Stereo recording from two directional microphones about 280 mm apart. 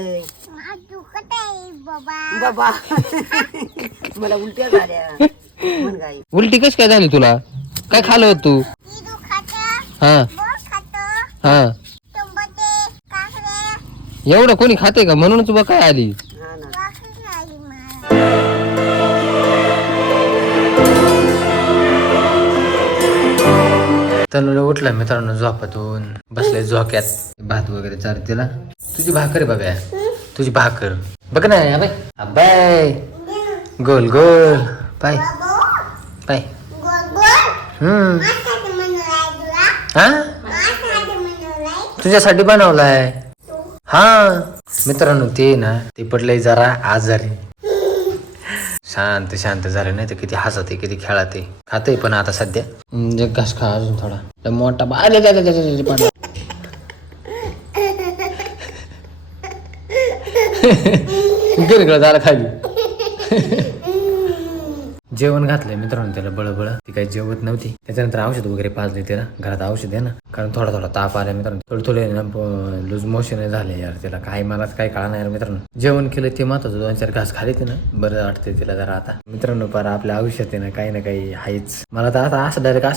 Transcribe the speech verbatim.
बाबा मला उलट्या झाल्या. उलटी कशी काय झाली तुला? काय खाल्लं होत तू? हा हा एवढं कोणी खाते का? म्हणून तुला काय आली? तर उठला मित्रांनो झोपातून, बसले झोक्यात, भात वगैरे चालतेला. तुझी भाकर बाबा, तुझी भाकर बघ ना. अबाय अबाय गोल गोल पाय पाय. हम्म हा तुझ्यासाठी बनवलाय. हा मित्रांनो ते ना ते पडलंय जरा आजारी. शांत शांत झाले नाही तर किती हसते किती खेळते खाते. पण आता सध्या म्हणजे घास खा अजून थोडा मोठा पडला. गिरगळ झाला खाली. जेवण घातलंय मित्रांनो त्याला बळबळ. ती काही जेवत नव्हती. त्याच्यानंतर औषध वगैरे पाजले त्याला. घरात औषध आहे ना, कारण थोडा थोडा ताप आला मित्रांनो. थोडे थोडे ना लूज मोशन झाले यार त्याला. काही मला काही कळा नाही यार मित्रांनो. जेवण केलं ते महत्वाचं. दोन चार घास खाली ते ना बरं वाटते तिला जरा आता. मित्रांनो पार आपल्या आयुष्यात आहे ना काही ना काही आहेच. मला तर आता असं डायरेक्ट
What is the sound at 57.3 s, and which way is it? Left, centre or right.
Laughter, centre.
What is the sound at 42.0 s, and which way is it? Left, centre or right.
Speech, centre.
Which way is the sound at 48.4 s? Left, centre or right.
Centre.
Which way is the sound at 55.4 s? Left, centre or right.
Centre.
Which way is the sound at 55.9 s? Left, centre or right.
Centre.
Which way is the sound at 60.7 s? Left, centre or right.
Centre.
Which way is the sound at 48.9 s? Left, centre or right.
Centre.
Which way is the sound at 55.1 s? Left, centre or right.
Left.